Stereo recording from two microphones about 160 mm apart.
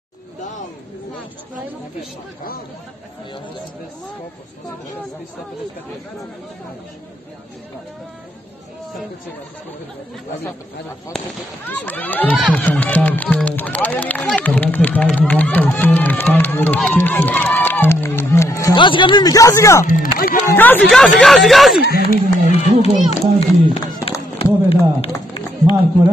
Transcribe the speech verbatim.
Uspješan start obraćaju pažnju momka u srednjoj stazi u Roščeci. Gazi ga Mimi, gazi ga! Gazi, gazi, gazi, gazi! Da vidimo u drugoj stazi pobjeda Marko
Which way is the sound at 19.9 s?
55° left (ahead or behind).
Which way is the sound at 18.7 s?
30° left (ahead or behind).